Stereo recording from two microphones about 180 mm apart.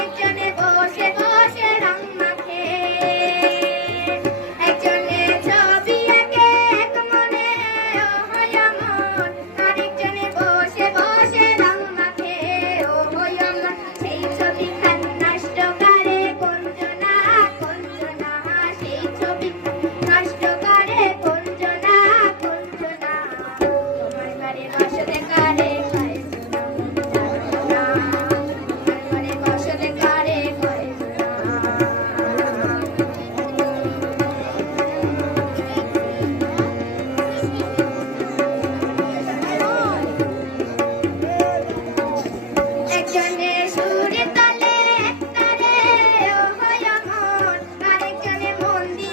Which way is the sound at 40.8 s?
15° right (ahead or behind).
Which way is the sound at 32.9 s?
15° right (ahead or behind).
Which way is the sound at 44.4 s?
55° left (ahead or behind).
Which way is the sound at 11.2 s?
55° left (ahead or behind).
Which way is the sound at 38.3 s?
15° right (ahead or behind).